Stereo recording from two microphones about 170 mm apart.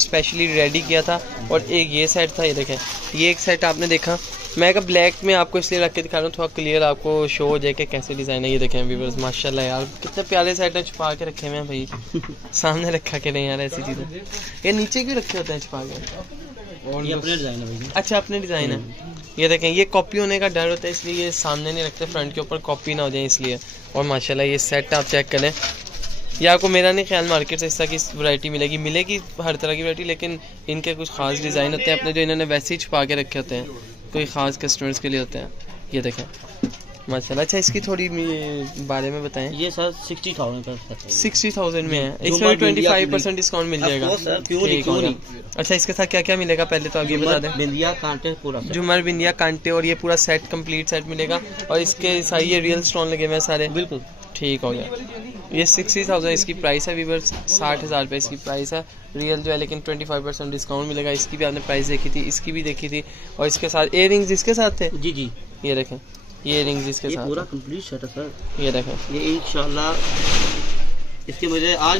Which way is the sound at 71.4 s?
20° left (ahead or behind).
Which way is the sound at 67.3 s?
Centre (ahead or behind).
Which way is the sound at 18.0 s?
15° right (ahead or behind).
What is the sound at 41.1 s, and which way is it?
Speech, 15° right (ahead or behind).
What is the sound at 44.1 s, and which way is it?
Speech, 50° right (ahead or behind).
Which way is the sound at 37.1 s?
15° right (ahead or behind).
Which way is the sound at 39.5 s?
30° right (ahead or behind).